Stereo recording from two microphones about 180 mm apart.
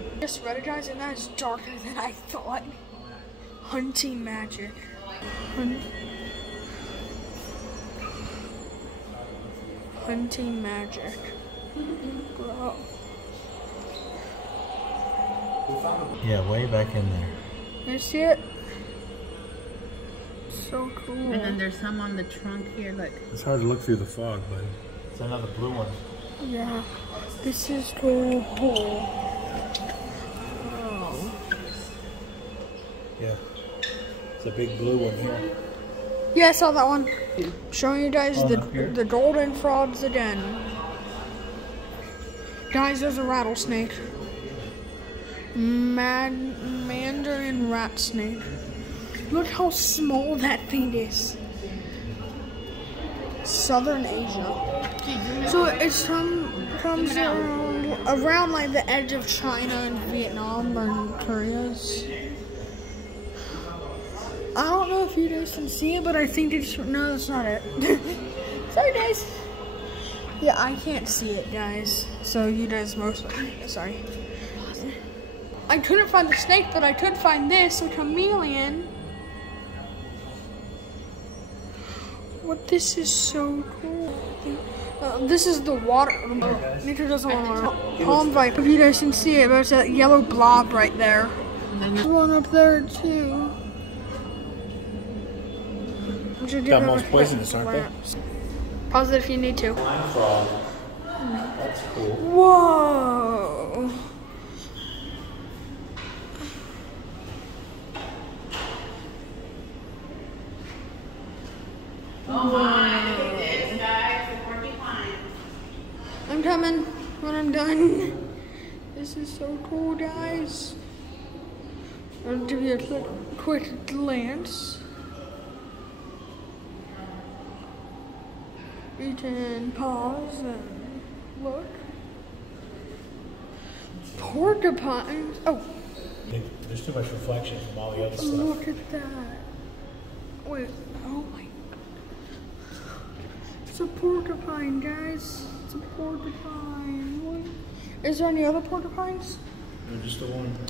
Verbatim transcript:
Just strategize, and that is darker than I thought. Hunting magic. Hun Hunting magic. Bro. Yeah, way back in there. You see it? So cool. And then there's some on the trunk here, look. It's hard to look through the fog, buddy. It's another blue one. Yeah. This is cool. Oh. Yeah. It's a big blue one here. Yeah, I saw that one. Showing you guys oh, the the golden frogs again. Guys, there's a rattlesnake. Mad Mandarin rat snake. Look how small that thing is. Southern Asia. So it's from comes around, around like the edge of China and Vietnam and Korea's. I don't know if you guys can see it, but I think it's no, that's not it. Sorry, guys. Yeah, I can't see it, guys. So you guys mostly sorry. I couldn't find the snake, but I could find this, a chameleon. What? This is so cool. Uh, this is the water. Nature doesn't want to. Palm viper. If you guys can see it, there's that yellow blob right there. There's one up there too. Got most poisonous, aren't they? Pause it if you need to. Frog. That's cool. Whoa. Oh my, look at this, guys, the porcupine. I'm coming when I'm done. This is so cool, guys. I'll give you a quick, quick glance. You can pause and look. Porcupines. Oh. There's too much reflection from all the other stuff. Look at that. Wait, oh my. It's a porcupine, guys. It's a porcupine. What? Is there any other porcupines? No, just the one.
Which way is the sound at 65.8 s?
30° left (ahead or behind).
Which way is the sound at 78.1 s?
20° right (ahead or behind).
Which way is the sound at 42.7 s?
5° right (ahead or behind).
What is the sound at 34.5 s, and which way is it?
Speech, 35° left (ahead or behind).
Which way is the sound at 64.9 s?
30° left (ahead or behind).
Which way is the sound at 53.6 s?
15° left (ahead or behind).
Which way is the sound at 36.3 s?
10° left (ahead or behind).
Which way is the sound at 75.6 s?
25° right (ahead or behind).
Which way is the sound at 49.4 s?
5° left (ahead or behind).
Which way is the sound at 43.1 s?
5° right (ahead or behind).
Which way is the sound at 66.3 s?
5° left (ahead or behind).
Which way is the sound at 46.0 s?
10° right (ahead or behind).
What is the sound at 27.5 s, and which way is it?
Speech, 5° right (ahead or behind).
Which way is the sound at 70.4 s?
20° left (ahead or behind).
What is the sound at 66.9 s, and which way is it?
Speech, 20° left (ahead or behind).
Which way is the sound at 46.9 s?
5° right (ahead or behind).